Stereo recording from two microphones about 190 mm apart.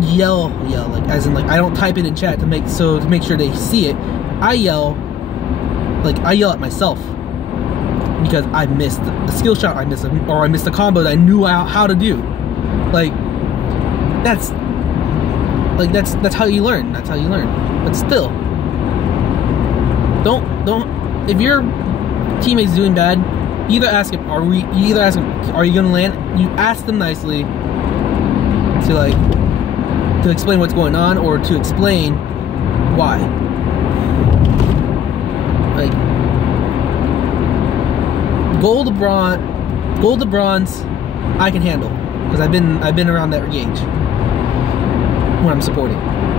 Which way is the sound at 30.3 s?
40° left (ahead or behind).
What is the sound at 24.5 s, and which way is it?
Speech, 45° left (ahead or behind).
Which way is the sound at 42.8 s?
40° left (ahead or behind).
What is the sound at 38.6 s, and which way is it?
Speech, 45° left (ahead or behind).